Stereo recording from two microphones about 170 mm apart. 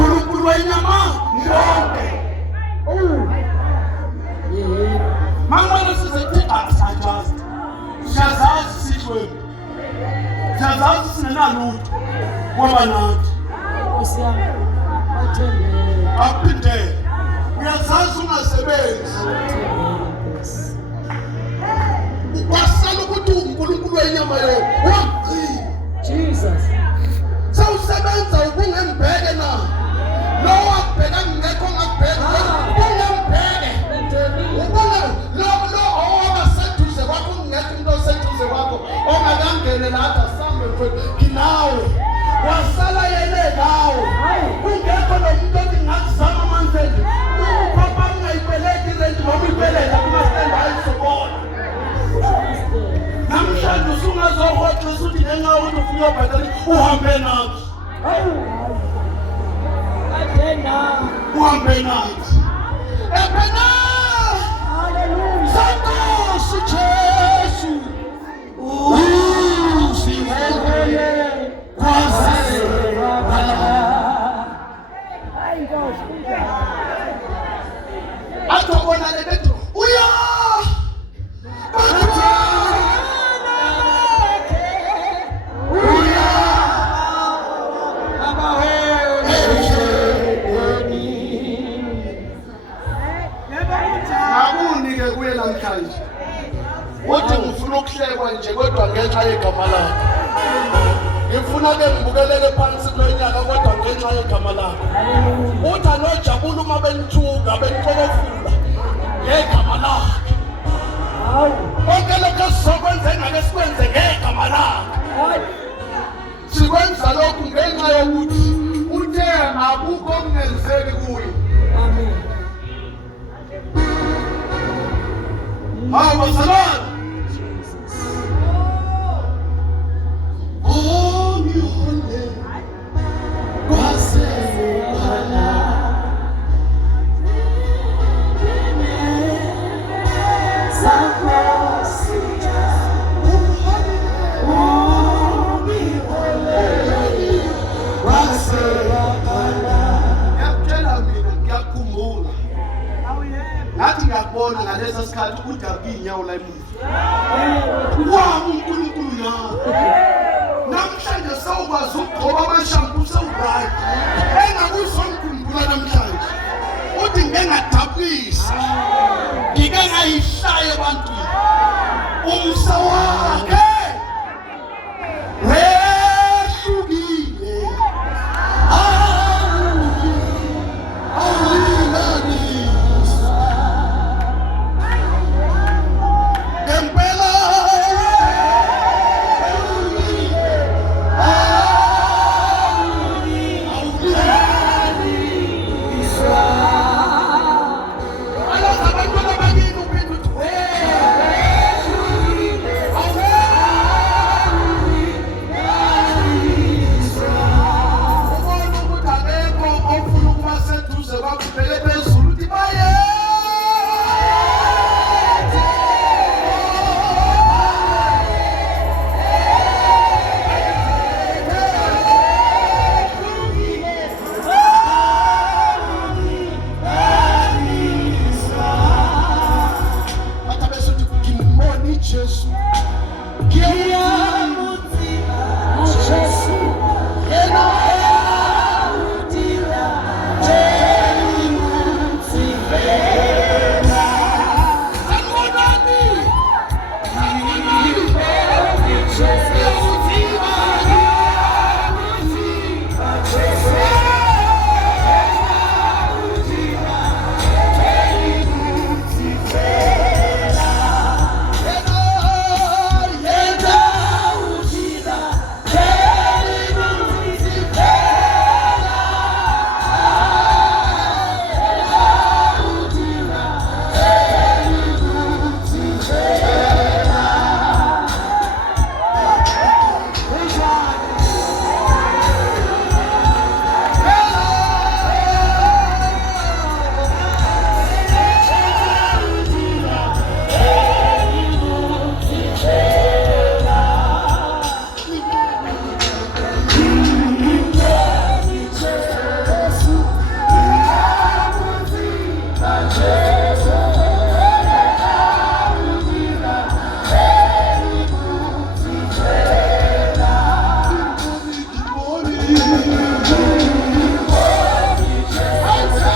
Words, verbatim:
Buru-buru inyama njoke. Oh. Yeah. Mangwana sizethe asajust. Siyazazi sithweni. Siyazazi sinenalutho. Ngoba nathi. Nkosi yami. Athembe. Aphinde. Uyazazi ungasebenzi. Wasala ukuthi uNkulunkulu wenyama leyo waqina. Jesus. Sawusebenza ubungembheke na. Lo wabheka ngekho ngabheka. Ubungembheke. Ubunga lo lo owabaseduze kwakho ngekho into oseduze kwakho. Ongakangene lapha sambe mfowethu nginawe. Wasala yele ngawo. Kungekho nomuntu othi ngakuzama manje. Upapa ungayibeleki rent ngoba ibelela kuma stand by sobona. Namhlanje usungazohoxa usuthi ngenxa ukuthi ufuna ubhadala uhambe nathi. Athena uhambe nathi. Ephena. Hallelujah. Sankosi Jesu. Usibonele kwase baba. Hayi Nkosi. Atobona le bethu. Uya. Wothi ngifuna ukuhlekwa nje kodwa ngenxa yegama lakho. Ngifuna ke ngibukelele phansi kulonyaka kodwa ngenxa yegama lakho. Uthi anojabula uma benithuka benixokofula ngegama lakho. Hawu, konke lokho sizokwenza ngake sikwenze ngegama lakho. Hayi. Sikwenza lokhu ngenxa yokuthi uthe akukho okungenzeki kuye. Amen. Hawu salama. Nathi ngiyabona ngalesa sikhathi uDavi inyawo la emuva. Wa uNkulunkulu na. Namhlanje sawukwazi ukugcoba amashampu sawubayi. Engakuzongikhumbula namhlanje. Uthi ngengadabulisa. Ngike ngayishaye abantu. Umsa wakhe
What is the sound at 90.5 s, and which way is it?
Music, 25° left (ahead or behind).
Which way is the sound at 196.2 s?
75° left (ahead or behind).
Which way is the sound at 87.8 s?
40° left (ahead or behind).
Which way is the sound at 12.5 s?
10° right (ahead or behind).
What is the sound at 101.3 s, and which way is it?
A man's voice, 50° left (ahead or behind).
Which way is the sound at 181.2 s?
30° left (ahead or behind).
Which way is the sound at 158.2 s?
45° left (ahead or behind).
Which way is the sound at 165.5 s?
55° left (ahead or behind).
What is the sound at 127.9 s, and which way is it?
Music, 60° left (ahead or behind).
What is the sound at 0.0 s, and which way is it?
Music, 75° left (ahead or behind).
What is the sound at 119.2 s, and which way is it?
A man's voice, 70° left (ahead or behind).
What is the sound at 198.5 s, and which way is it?
Music, 75° left (ahead or behind).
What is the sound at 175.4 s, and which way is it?
Music, 25° left (ahead or behind).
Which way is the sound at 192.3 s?
30° left (ahead or behind).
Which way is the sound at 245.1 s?
75° left (ahead or behind).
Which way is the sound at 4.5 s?
55° left (ahead or behind).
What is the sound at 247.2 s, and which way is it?
Crowd, 80° left.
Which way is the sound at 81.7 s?
55° left (ahead or behind).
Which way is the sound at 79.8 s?
55° left (ahead or behind).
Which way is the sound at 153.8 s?
50° left (ahead or behind).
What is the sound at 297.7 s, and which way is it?
Music, 40° left (ahead or behind).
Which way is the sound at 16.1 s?
5° right (ahead or behind).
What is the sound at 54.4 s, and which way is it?
Music, 35° left (ahead or behind).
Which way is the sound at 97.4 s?
90° left.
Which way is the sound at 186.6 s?
20° left (ahead or behind).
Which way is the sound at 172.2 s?
25° left (ahead or behind).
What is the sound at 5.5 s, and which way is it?
Music, 35° left (ahead or behind).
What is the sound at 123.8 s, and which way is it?
Music, 60° left (ahead or behind).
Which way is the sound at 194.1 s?
55° left (ahead or behind).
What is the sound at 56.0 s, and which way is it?
Heart murmur, 40° left (ahead or behind).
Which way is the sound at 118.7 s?
75° left (ahead or behind).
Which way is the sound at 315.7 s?
30° left (ahead or behind).